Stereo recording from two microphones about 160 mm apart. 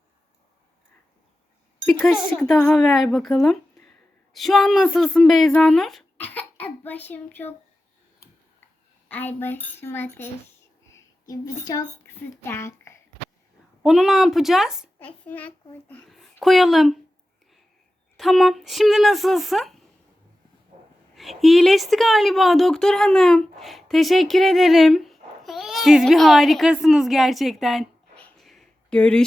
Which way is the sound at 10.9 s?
20° left (ahead or behind).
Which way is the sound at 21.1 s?
Centre (ahead or behind).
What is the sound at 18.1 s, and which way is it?
Speech, centre (ahead or behind).